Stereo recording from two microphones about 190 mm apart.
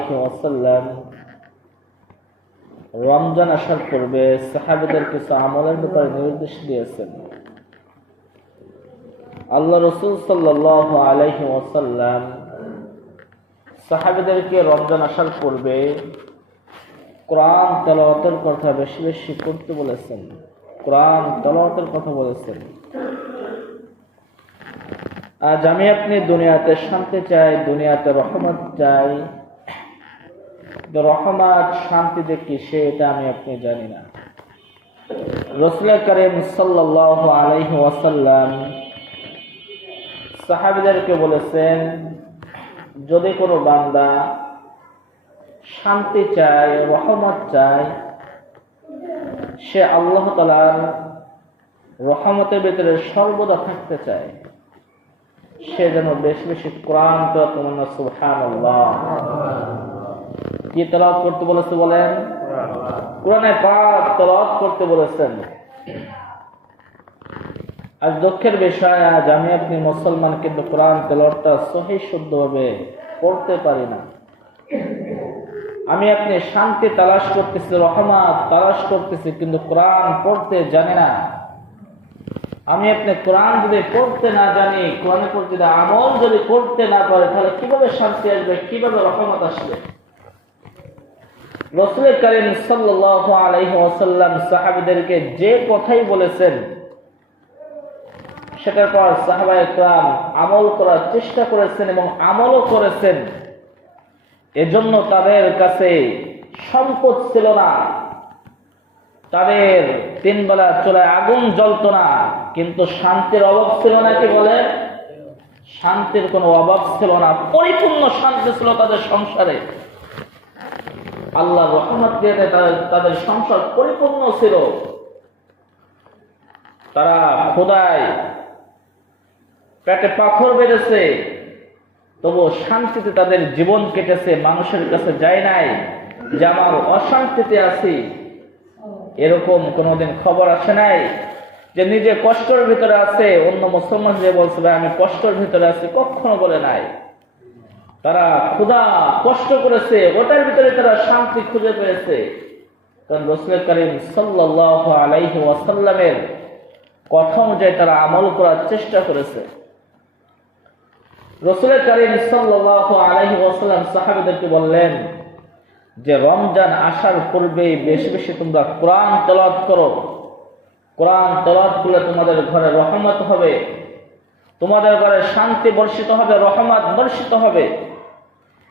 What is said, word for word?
ওয়াসাল্লাম রমজান আসার পূর্বে সাহাবীদের কিছু আমলের ব্যাপারে নির্দেশ দিয়েছেন। আল্লাহ রাসূল সাল্লাল্লাহু আলাইহি ওয়াসাল্লাম সাহাবীদেরকে রমজান আসার পূর্বে কোরআন তেলাওয়াতের কথা বেশি বেশি করতে বলেছেন, কোরআন তেলাওয়াতের কথা বলেছেন। আজ আমি আপনি দুনিয়াতে শান্তি চাই, দুনিয়াতে রহমত চাই, রহমত শান্তি দেখি সেটা আমি আপনি জানি না। রাসূল কারীম সাল্লাল্লাহু আলাইহি ওয়াসাল্লাম সাহাবীদেরকে বলেছেন, যদি কোনো বান্দা শান্তি চায়, রহমত চায়, সে আল্লাহ তাআলার রহমতের ভিতরে সর্বদা থাকতে চায়, সে যেন বেশি বেশি কোরআন তেলাওয়াত করে সুবহানাল্লাহ। কি তেলাওয়াত করতে বলেছে বলেন? কোরআনে পাক তেলাওয়াত করতে বলেছেন। আজ দুঃখের বিষয়, আজ আমি আপনি মুসলমান কিন্তু কোরআন তেলাওয়াতটা সহি শুদ্ধভাবে পড়তে পারি না। আমি আপনি শান্তি তালাশ করতেছি, রহমত তালাশ করতেছি, কিন্তু কোরআন পড়তে জানি না। আমি আপনি কোরআন যদি পড়তে না জানি, কোরআনের উপর যদি আমল যদি করতে না পারে, তাহলে কিভাবে শান্তি আসবে, কিভাবে রহমত আসবে? রাসূল কারীম সাল্লাল্লাহু আলাইহি ওয়াসাল্লাম সাহাবীদেরকে যে কথাই বলেছেন সেটার পর সাহাবায়ে কেরাম আমল করার চেষ্টা করেছেন এবং আমলও করেছেন। এজন্য তাদের কাছে সম্পদ ছিল না, তাদের তিন বেলা চুলায় আগুন জ্বলত না, কিন্তু শান্তির অভাব ছিল না। কি বলে? শান্তির কোনো অভাব ছিল না, পরিপূর্ণ শান্তি ছিল তাদের সংসারে। আল্লাহর রহমত দিয়ে তাদের সংসার পরিপূর্ণ ছিল। তারা খোদায় পেটে পাথর বেড়েছে, তবু শান্তিতে তাদের জীবন কেটেছে। মানুষের কাছে যায় নাই যে আমার অশান্তিতে আছি, এরকম কোনোদিন খবর আসে নাই যে নিজে কষ্টের ভিতরে আছে, অন্য মুসলমান যে বলছে ভাই আমি কষ্টের ভিতরে আছি, কখনো বলে নাই। তারা ক্ষুধা কষ্ট করেছে, ওটার ভিতরে তারা শান্তি খুঁজে পেয়েছে। কারণ রাসূল কারীম সাল্লাল্লাহু আলাইহি ওয়াসাল্লামের কথা অনুযায়ী তারা আমল করার চেষ্টা করেছে। রাসূল কারীম সাল্লাল্লাহু আলাইহি ওয়াসাল্লাম সাহাবীদেরকে বললেন যে রমজান আসার পূর্বে বেশি বেশি তোমরা কোরআন তেলাওয়াত করো। কোরআন তেলাওয়াত করলে তোমাদের ঘরে রহমত হবে, তোমাদের ঘরে শান্তি বর্ষিত হবে, রহমত বর্ষিত হবে।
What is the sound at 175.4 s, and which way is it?
A man's voice, 40° left (ahead or behind).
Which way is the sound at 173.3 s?
45° left (ahead or behind).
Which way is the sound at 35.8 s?
35° left (ahead or behind).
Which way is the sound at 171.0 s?
40° left (ahead or behind).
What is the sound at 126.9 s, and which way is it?
Speech, 60° left (ahead or behind).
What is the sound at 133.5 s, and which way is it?
A man's voice, 45° left (ahead or behind).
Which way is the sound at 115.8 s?
40° left (ahead or behind).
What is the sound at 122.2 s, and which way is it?
Speech, 35° left (ahead or behind).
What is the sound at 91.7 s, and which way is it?
A man's voice, 35° left (ahead or behind).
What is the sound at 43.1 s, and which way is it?
A man's voice, 35° left (ahead or behind).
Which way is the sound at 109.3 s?
35° left (ahead or behind).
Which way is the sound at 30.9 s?
40° left (ahead or behind).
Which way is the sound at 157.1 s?
35° left (ahead or behind).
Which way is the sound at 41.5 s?
50° left (ahead or behind).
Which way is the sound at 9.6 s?
35° left (ahead or behind).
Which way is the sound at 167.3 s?
40° left (ahead or behind).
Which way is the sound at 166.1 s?
55° left (ahead or behind).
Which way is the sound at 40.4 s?
35° left (ahead or behind).